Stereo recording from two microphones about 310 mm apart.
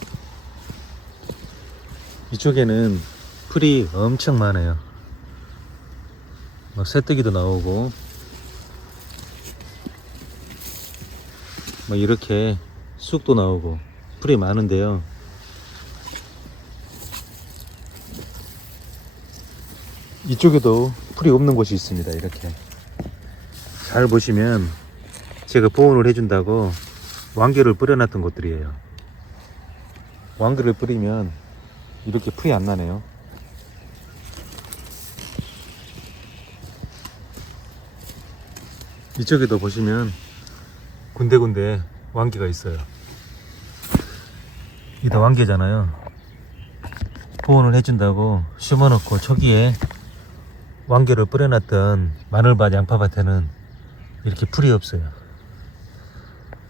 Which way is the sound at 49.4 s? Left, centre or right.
Centre.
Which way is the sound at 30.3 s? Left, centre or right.
Centre.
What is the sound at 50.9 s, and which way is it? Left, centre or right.
Speech, centre.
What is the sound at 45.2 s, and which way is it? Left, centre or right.
Speech, centre.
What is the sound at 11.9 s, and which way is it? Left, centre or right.
Speech, centre.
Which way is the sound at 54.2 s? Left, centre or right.
Centre.